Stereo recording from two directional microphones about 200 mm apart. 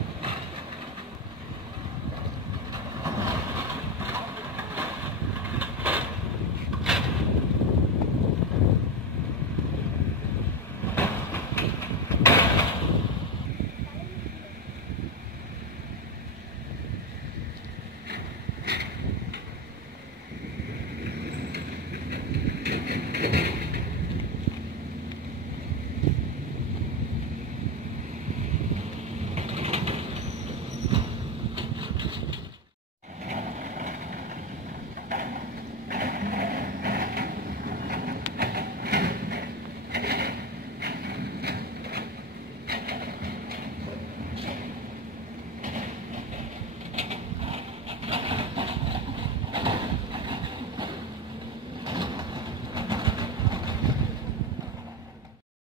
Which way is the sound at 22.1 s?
55° right (ahead or behind).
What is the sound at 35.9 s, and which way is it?
Vehicle, 45° right (ahead or behind).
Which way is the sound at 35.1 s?
45° right (ahead or behind).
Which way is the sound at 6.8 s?
5° right (ahead or behind).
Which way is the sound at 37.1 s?
45° right (ahead or behind).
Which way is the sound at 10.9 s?
10° left (ahead or behind).